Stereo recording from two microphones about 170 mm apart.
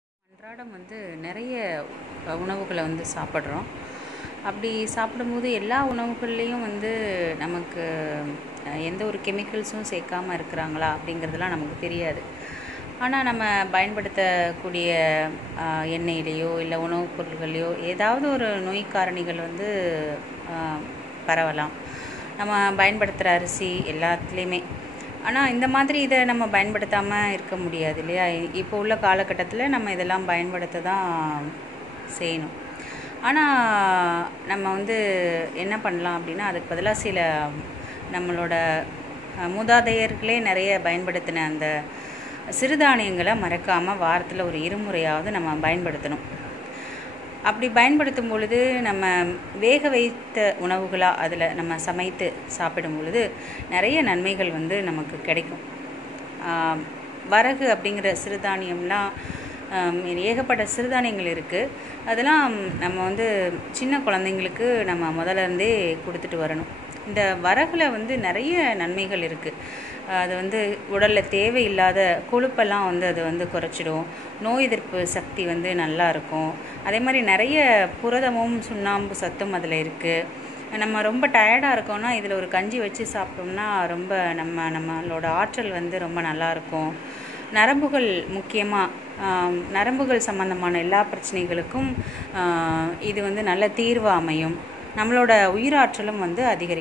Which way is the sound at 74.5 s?
50° right (ahead or behind).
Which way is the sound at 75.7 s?
5° left (ahead or behind).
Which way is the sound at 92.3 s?
Centre (ahead or behind).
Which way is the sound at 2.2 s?
5° right (ahead or behind).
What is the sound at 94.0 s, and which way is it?
Speech, centre (ahead or behind).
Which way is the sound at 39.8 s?
55° right (ahead or behind).